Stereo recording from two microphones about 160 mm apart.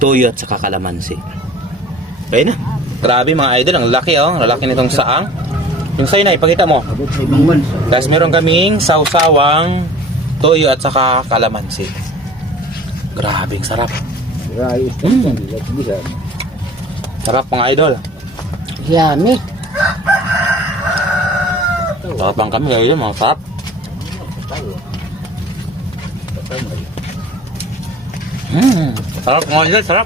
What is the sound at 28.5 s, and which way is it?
Speech, 35° right (ahead or behind).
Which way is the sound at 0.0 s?
55° right (ahead or behind).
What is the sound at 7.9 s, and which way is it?
Speech, 35° right (ahead or behind).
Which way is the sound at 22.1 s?
35° right (ahead or behind).